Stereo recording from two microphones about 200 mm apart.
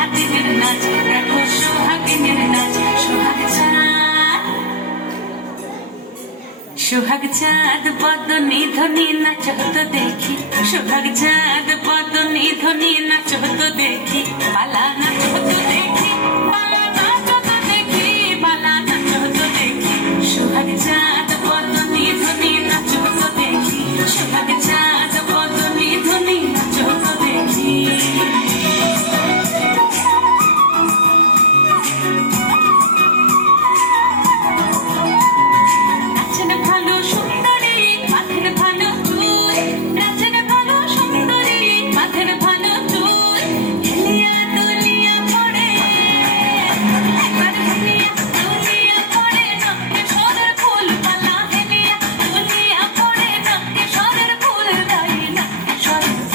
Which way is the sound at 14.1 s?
35° right (ahead or behind).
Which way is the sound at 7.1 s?
45° right (ahead or behind).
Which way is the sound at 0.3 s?
40° right (ahead or behind).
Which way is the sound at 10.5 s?
40° right (ahead or behind).